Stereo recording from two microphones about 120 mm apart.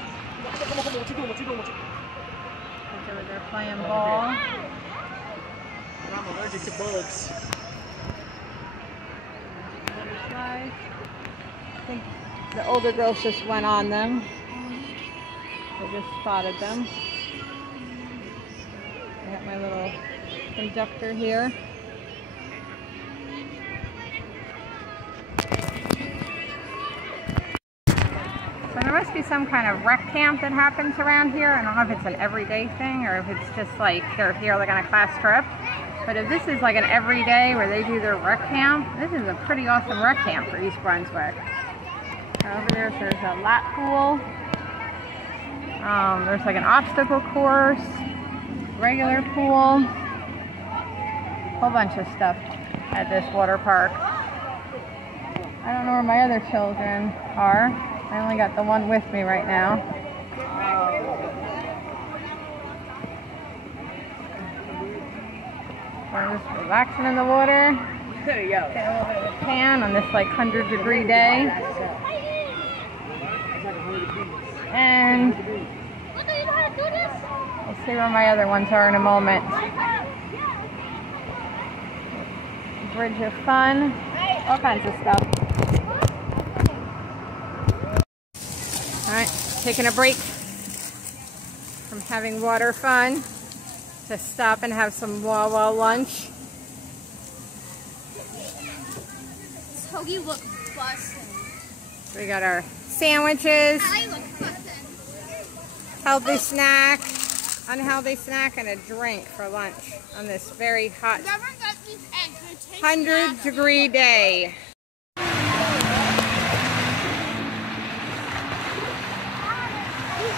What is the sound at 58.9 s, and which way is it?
Speech, 10° left (ahead or behind).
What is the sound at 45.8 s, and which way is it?
Speech, 5° left (ahead or behind).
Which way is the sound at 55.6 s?
30° left (ahead or behind).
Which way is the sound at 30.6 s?
30° right (ahead or behind).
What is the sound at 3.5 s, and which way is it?
Speech, 10° right (ahead or behind).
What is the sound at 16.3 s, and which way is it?
Speech, 35° right (ahead or behind).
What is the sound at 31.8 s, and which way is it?
Speech, 5° right (ahead or behind).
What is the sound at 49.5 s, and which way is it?
Speech, centre (ahead or behind).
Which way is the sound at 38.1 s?
5° right (ahead or behind).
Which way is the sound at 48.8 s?
20° left (ahead or behind).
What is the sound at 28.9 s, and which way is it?
Speech, 5° right (ahead or behind).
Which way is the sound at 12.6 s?
30° right (ahead or behind).